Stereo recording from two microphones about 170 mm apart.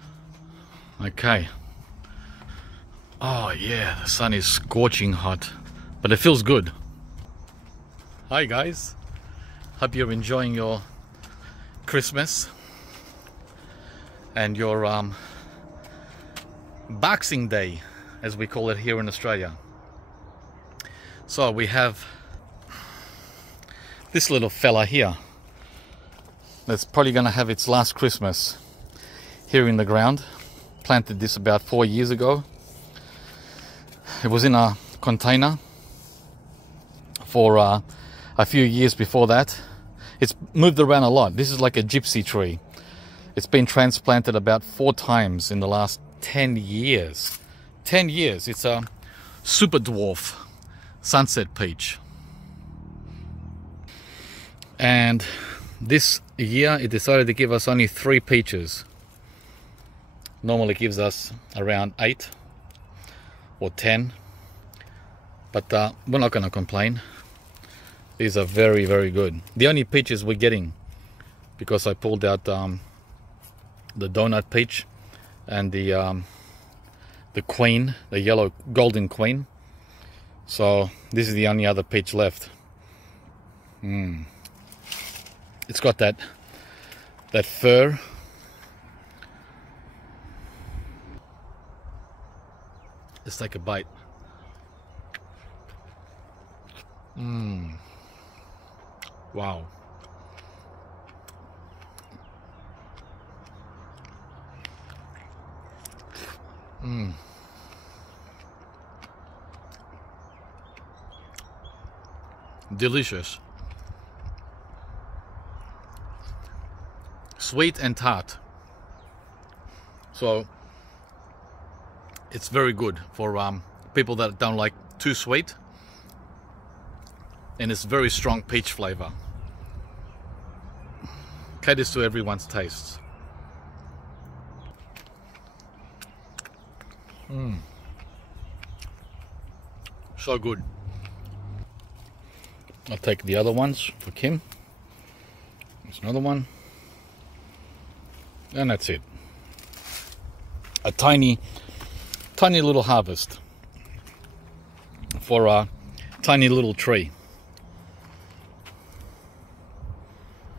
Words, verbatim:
Okay. Oh yeah, the sun is scorching hot, but it feels good. Hi guys, hope you're enjoying your Christmas and your um, Boxing Day, as we call it here in Australia. So we have this little fella here that's probably going to have its last Christmas here in the ground. Planted this about four years ago. It was in a container for uh, a few years before that. It's moved around a lot. This is like a gypsy tree. It's been transplanted about four times in the last ten years. ten years. It's a super dwarf sunset peach. And this year it decided to give us only three peaches. Normally gives us around eight or ten, but uh, we're not going to complain. These are very, very good. The only peaches we're getting, because I pulled out um, the donut peach and the um, the queen, the yellow golden queen. So this is the only other peach left. Mm. It's got that that fur. Let's take a bite. Mmm. Wow. Mmm. Delicious. Sweet and tart. So it's very good for um, people that don't like too sweet, and it's very strong peach flavor. Caters to everyone's tastes. Mm. So good. I'll take the other ones for Kim. There's another one, and that's it. A tiny Tiny little harvest for a tiny little tree.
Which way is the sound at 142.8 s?
5° right (ahead or behind).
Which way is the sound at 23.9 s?
Centre (ahead or behind).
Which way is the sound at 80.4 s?
Centre (ahead or behind).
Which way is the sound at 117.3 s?
5° left (ahead or behind).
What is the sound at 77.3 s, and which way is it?
Speech, 5° right (ahead or behind).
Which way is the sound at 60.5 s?
5° right (ahead or behind).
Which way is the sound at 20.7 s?
Centre (ahead or behind).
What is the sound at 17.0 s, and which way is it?
Speech, centre (ahead or behind).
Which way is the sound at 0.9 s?
5° left (ahead or behind).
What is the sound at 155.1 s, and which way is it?
Speech, 5° right (ahead or behind).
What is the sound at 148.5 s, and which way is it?
Speech, 5° right (ahead or behind).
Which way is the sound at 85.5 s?
5° right (ahead or behind).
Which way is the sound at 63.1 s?
Centre (ahead or behind).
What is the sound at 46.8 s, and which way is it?
Speech, 5° right (ahead or behind).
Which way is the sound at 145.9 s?
10° right (ahead or behind).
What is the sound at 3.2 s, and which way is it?
Speech, 10° left (ahead or behind).